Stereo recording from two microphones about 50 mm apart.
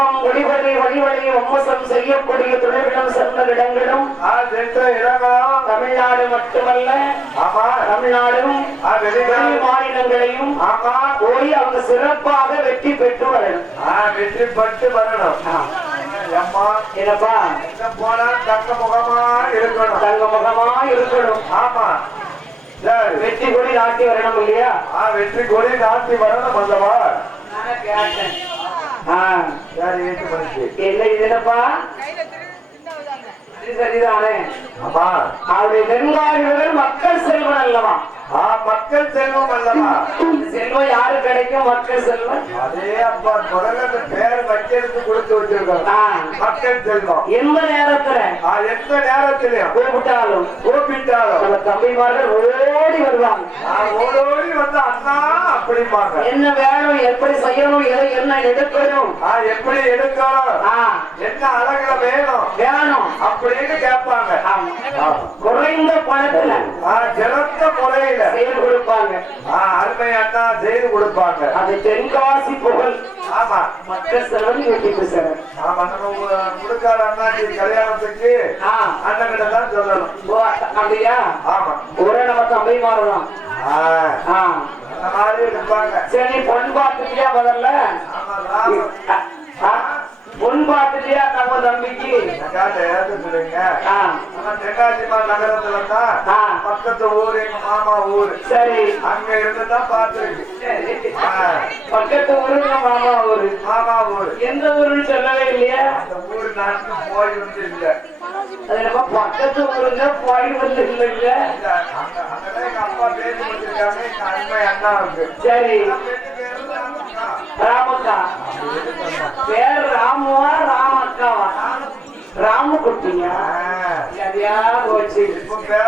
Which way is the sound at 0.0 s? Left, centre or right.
Centre.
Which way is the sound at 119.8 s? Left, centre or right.
Centre.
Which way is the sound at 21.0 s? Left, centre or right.
Centre.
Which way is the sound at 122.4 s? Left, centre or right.
Centre.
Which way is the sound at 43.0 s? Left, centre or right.
Centre.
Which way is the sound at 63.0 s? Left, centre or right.
Centre.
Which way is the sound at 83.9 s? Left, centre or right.
Centre.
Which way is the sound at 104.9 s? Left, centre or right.
Centre.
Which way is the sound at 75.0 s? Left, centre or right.
Centre.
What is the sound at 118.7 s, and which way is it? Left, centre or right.
Chatter, centre.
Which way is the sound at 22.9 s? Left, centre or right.
Centre.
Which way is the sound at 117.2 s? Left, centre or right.
Centre.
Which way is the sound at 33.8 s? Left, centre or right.
Centre.